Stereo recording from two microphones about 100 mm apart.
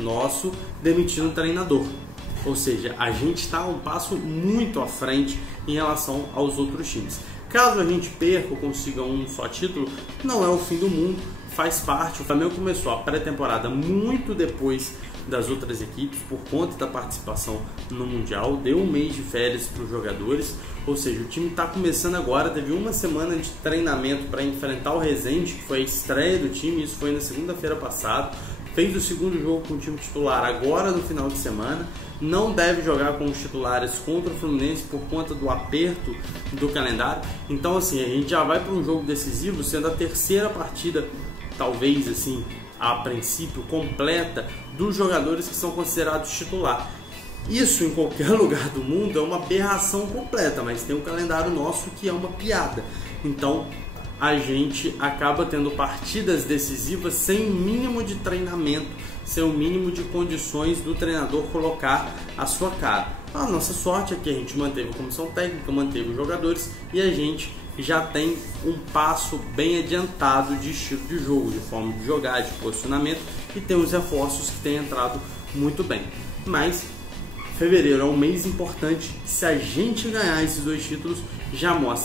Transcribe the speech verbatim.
nosso demitindo o treinador. Ou seja, a gente está um passo muito à frente em relação aos outros times. Caso a gente perca ou consiga um só título, não é o fim do mundo, faz parte. O Flamengo começou a pré-temporada muito depois das outras equipes por conta da participação no Mundial, deu um mês de férias para os jogadores, ou seja, o time está começando agora, teve uma semana de treinamento para enfrentar o Resende, que foi a estreia do time, isso foi na segunda-feira passada, fez o segundo jogo com o time titular agora no final de semana, não deve jogar com os titulares contra o Fluminense por conta do aperto do calendário, então assim, a gente já vai para um jogo decisivo, sendo a terceira partida, talvez assim, a princípio completa dos jogadores que são considerados titular. Isso em qualquer lugar do mundo é uma aberração completa, mas tem um calendário nosso que é uma piada. Então a gente acaba tendo partidas decisivas sem o mínimo de treinamento, sem o mínimo de condições do treinador colocar a sua cara. A nossa sorte é que a gente manteve a comissão técnica, manteve os jogadores e a gente já tem um passo bem adiantado de estilo de jogo, de forma de jogar, de posicionamento, e tem os reforços que têm entrado muito bem. Mas fevereiro é um mês importante, se a gente ganhar esses dois títulos, já mostra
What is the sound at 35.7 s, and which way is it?
A man's voice, 10° right (ahead or behind).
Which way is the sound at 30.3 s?
5° right (ahead or behind).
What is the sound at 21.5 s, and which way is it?
A man's voice, 5° right (ahead or behind).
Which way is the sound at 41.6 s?
Centre (ahead or behind).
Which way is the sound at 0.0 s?
Centre (ahead or behind).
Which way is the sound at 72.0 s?
5° right (ahead or behind).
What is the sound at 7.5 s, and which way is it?
Speech, 15° right (ahead or behind).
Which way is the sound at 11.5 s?
5° right (ahead or behind).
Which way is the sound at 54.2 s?
10° right (ahead or behind).